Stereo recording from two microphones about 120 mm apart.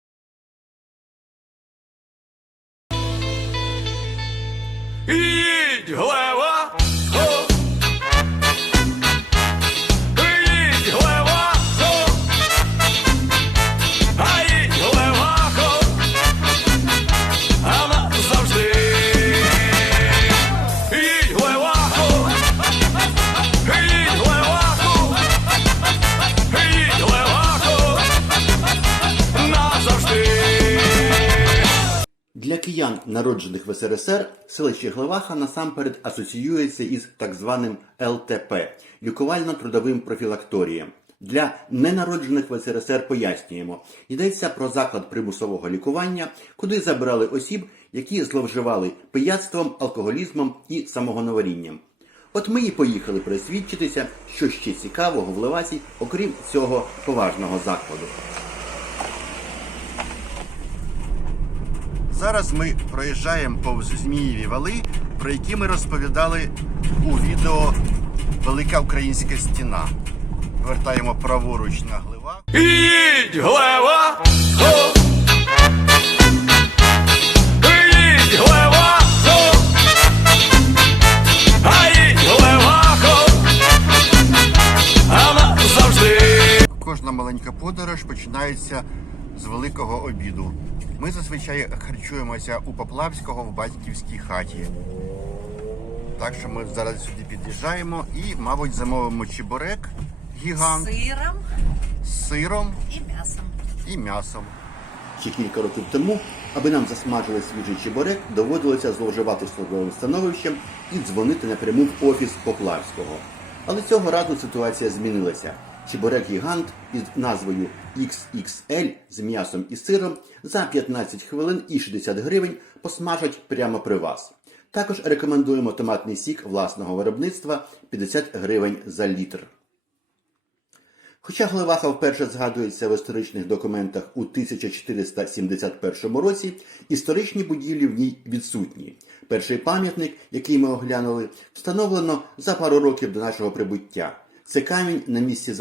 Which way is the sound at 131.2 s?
30° left (ahead or behind).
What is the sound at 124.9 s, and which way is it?
Speech, 25° left (ahead or behind).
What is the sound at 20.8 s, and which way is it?
Music, centre (ahead or behind).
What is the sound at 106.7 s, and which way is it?
Speech, 25° left (ahead or behind).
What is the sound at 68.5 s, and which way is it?
Speech, centre (ahead or behind).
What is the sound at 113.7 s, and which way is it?
Speech, 20° left (ahead or behind).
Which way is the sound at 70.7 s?
Centre (ahead or behind).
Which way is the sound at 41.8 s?
25° left (ahead or behind).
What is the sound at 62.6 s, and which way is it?
Speech, centre (ahead or behind).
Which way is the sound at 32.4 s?
40° left (ahead or behind).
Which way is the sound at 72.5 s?
Centre (ahead or behind).